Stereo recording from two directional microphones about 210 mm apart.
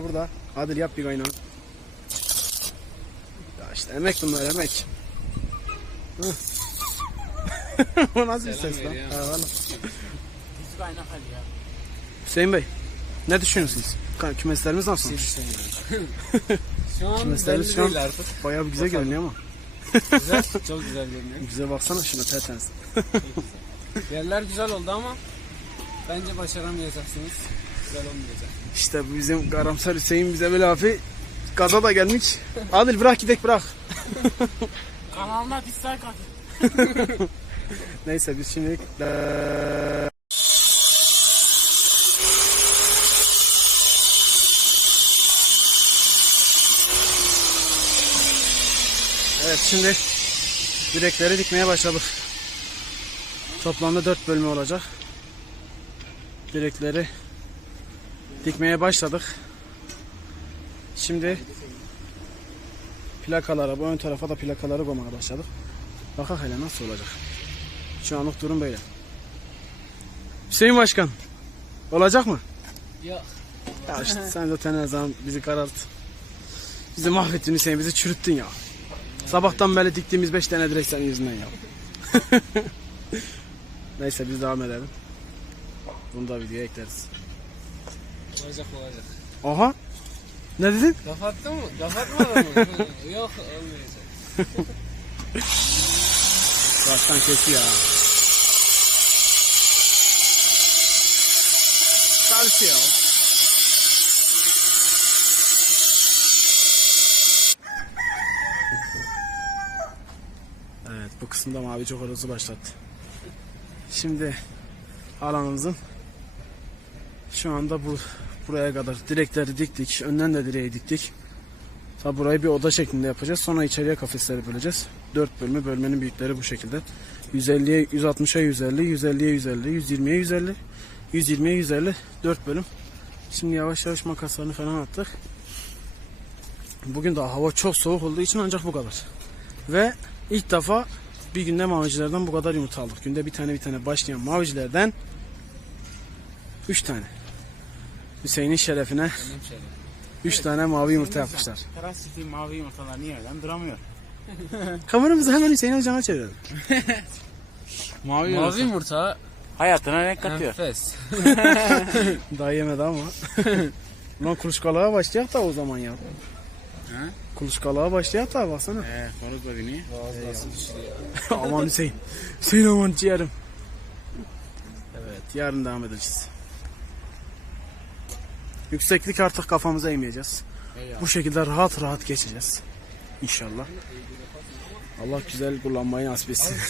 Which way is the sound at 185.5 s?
20° left (ahead or behind).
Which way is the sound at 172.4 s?
15° left (ahead or behind).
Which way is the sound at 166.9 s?
60° left (ahead or behind).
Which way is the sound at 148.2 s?
5° left (ahead or behind).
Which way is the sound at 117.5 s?
5° left (ahead or behind).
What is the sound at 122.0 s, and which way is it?
Speech, 15° left (ahead or behind).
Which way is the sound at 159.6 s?
20° left (ahead or behind).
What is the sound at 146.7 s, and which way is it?
Speech, 5° left (ahead or behind).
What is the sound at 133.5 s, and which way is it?
Speech, 15° left (ahead or behind).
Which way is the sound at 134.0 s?
Centre (ahead or behind).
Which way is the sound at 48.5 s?
5° right (ahead or behind).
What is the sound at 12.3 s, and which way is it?
Speech, centre (ahead or behind).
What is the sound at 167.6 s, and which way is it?
A man's voice, 5° left (ahead or behind).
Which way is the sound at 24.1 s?
Centre (ahead or behind).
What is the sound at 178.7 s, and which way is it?
Speech, 15° left (ahead or behind).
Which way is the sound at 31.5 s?
5° left (ahead or behind).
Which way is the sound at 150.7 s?
15° left (ahead or behind).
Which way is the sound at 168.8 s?
60° left (ahead or behind).